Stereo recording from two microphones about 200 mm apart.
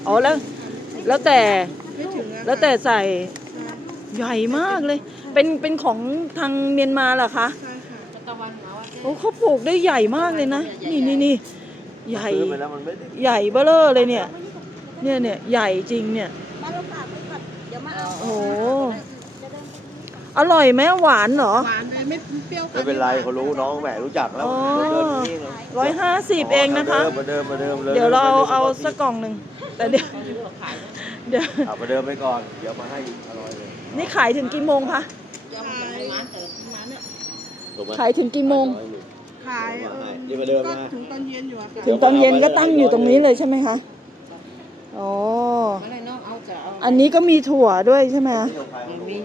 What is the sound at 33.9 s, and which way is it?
Speech, 10° right (ahead or behind).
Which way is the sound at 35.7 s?
40° right (ahead or behind).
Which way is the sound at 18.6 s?
10° right (ahead or behind).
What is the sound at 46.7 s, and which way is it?
Speech, 20° right (ahead or behind).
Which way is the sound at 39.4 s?
10° right (ahead or behind).